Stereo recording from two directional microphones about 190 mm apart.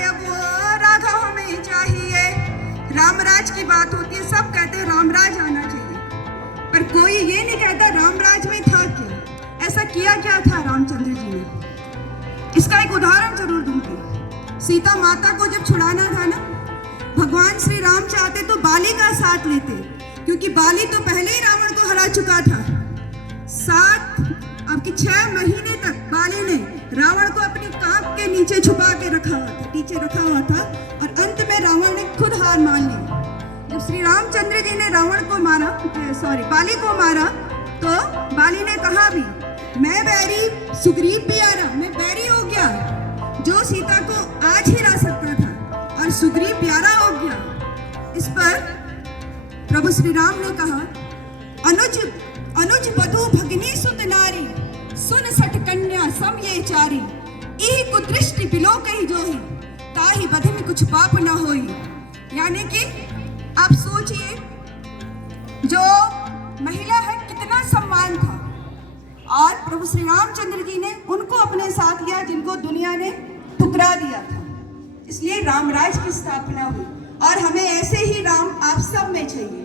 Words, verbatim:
अब राधा हमें चाहिए, रामराज की बात होती है, सब कहते हैं रामराज आना चाहिए, पर कोई ये नहीं कहता रामराज में था क्या, ऐसा किया क्या था रामचंद्र जी ने। इसका एक उदाहरण जरूर दूंगी। सीता माता को जब छुड़ाना था ना, भगवान श्री राम चाहते तो बाली का साथ लेते, क्योंकि बाली तो पहले ही रावण को हरा चुका था। सात आपके छह महीने तक बाली ने रावण को अपनी कांख के नीचे छुपा के रखा हुआ था, नीचे रखा हुआ था, और अंत में रावण ने खुद हार मान ली। जब श्री रामचंद्र जी ने रावण को मारा, सॉरी बाली को मारा, तो बाली ने कहा भी, मैं बैरी, सुग्रीव भी आ रहा, मैं बैरी हो गया, जो सीता को आज ही ला सकता था, और सुग्रीव प्यारा हो गया। इस पर प्रभु श्री राम ने कहा, अनुज अनुज बधू भगिनी सुत नारी, सुन सठ कन्या सम ये चारी, ई कुदृष्टि बिलो कही जोही, ताही बधि में कुछ पाप न होई। यानी कि आप सोचिए, जो महिला है कितना सम्मान था, और प्रभु श्री रामचंद्र जी ने उनको अपने साथ लिया जिनको दुनिया ने ठुकरा दिया था। इसलिए रामराज की स्थापना हुई, और हमें ऐसे ही राम आप सब में चाहिए।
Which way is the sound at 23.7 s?
60° right (ahead or behind).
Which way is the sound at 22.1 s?
65° right (ahead or behind).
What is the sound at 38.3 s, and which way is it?
Speech, 5° right (ahead or behind).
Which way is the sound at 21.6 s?
55° right (ahead or behind).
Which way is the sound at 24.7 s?
65° right (ahead or behind).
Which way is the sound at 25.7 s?
65° right (ahead or behind).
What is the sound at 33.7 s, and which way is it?
Speech, 15° right (ahead or behind).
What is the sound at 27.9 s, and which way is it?
Speech, 45° right (ahead or behind).